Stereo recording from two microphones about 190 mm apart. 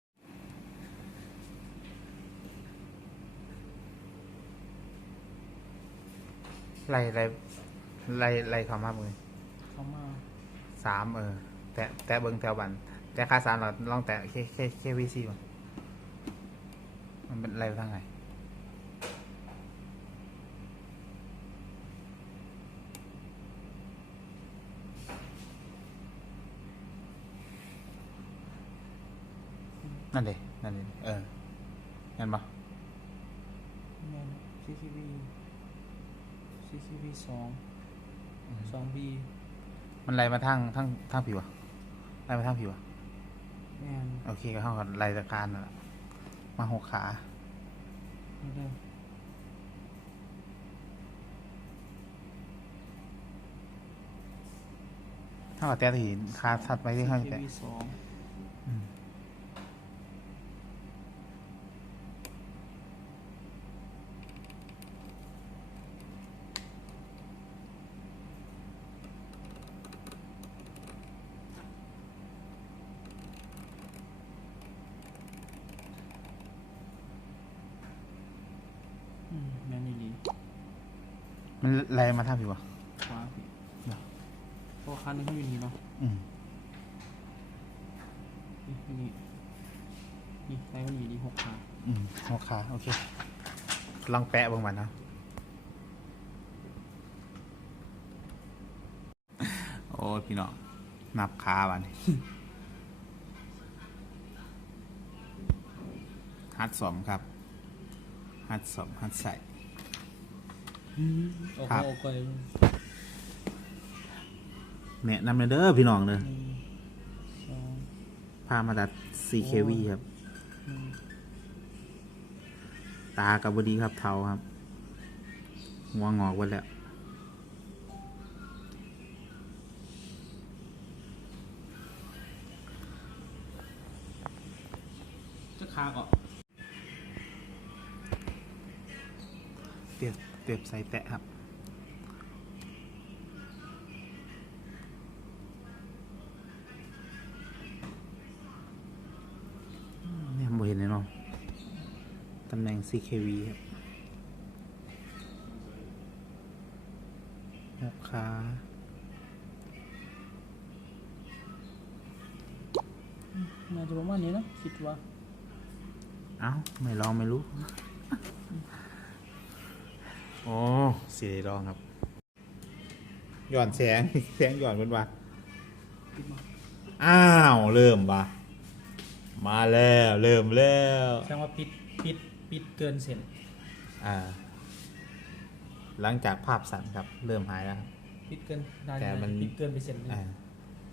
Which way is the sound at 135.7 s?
30° left (ahead or behind).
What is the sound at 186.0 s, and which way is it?
Speech, 20° left (ahead or behind).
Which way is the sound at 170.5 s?
15° left (ahead or behind).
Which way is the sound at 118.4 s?
15° left (ahead or behind).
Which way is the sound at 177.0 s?
20° left (ahead or behind).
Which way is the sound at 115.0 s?
15° left (ahead or behind).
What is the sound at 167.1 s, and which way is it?
Speech, 10° left (ahead or behind).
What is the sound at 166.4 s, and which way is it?
Speech, 5° left (ahead or behind).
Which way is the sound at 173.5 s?
20° left (ahead or behind).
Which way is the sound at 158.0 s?
10° left (ahead or behind).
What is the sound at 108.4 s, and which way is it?
Speech, 15° left (ahead or behind).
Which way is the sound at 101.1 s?
10° left (ahead or behind).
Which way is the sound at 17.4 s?
10° left (ahead or behind).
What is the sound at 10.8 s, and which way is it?
A man's voice, 10° left (ahead or behind).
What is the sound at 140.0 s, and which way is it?
Speech, centre (ahead or behind).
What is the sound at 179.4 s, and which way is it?
Mantra, 20° left (ahead or behind).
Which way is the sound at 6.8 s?
15° left (ahead or behind).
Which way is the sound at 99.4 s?
5° left (ahead or behind).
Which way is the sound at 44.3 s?
15° left (ahead or behind).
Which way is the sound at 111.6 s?
20° left (ahead or behind).